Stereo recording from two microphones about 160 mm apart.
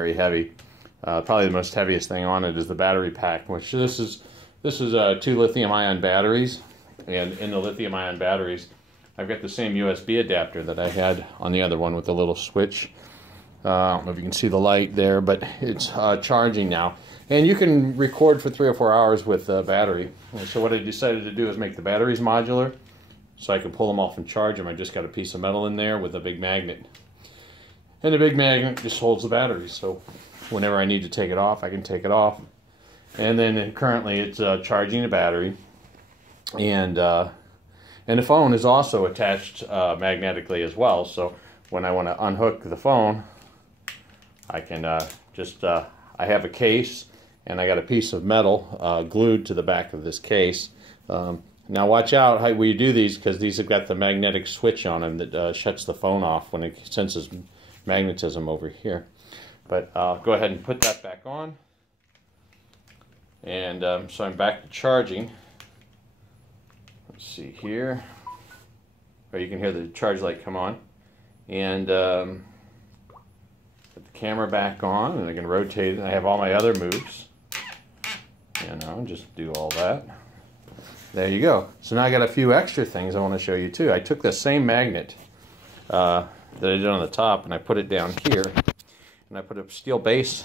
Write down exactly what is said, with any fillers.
very heavy. Uh, probably the most heaviest thing on it is the battery pack, which this is this is uh, two lithium-ion batteries, and in the lithium-ion batteries, I've got the same U S B adapter that I had on the other one with the little switch. Uh, I don't know if you can see the light there, but it's uh, charging now. And you can record for three or four hours with the battery. And so what I decided to do is make the batteries modular, so I can pull them off and charge them. I just got a piece of metal in there with a big magnet. And the big magnet just holds the batteries, so whenever I need to take it off, I can take it off. And then currently it's uh, charging the battery. And, uh, and the phone is also attached uh, magnetically as well, so when I want to unhook the phone, I can uh, just, uh, I have a case, and I got a piece of metal uh, glued to the back of this case. Um, now watch out how we do these, because these have got the magnetic switch on them that uh, shuts the phone off when it senses magnetism over here. But I'll go ahead and put that back on. And um, so I'm back to charging. Let's see here. Or you can hear the charge light come on. And um, put the camera back on, and I can rotate it. I have all my other moves. You know, just do all that. There you go. So now I got a few extra things I want to show you too. I took the same magnet uh, that I did on the top, and I put it down here, and I put a steel base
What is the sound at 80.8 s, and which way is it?
Speech, 20° right (ahead or behind).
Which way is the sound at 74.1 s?
10° right (ahead or behind).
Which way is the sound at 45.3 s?
15° right (ahead or behind).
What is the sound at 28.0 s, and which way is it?
Speech, 30° right (ahead or behind).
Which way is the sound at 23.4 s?
25° right (ahead or behind).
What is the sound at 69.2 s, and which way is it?
Speech, 10° right (ahead or behind).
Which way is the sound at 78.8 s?
15° right (ahead or behind).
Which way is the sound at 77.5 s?
5° left (ahead or behind).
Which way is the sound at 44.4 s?
10° right (ahead or behind).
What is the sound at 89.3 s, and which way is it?
Speech, 10° right (ahead or behind).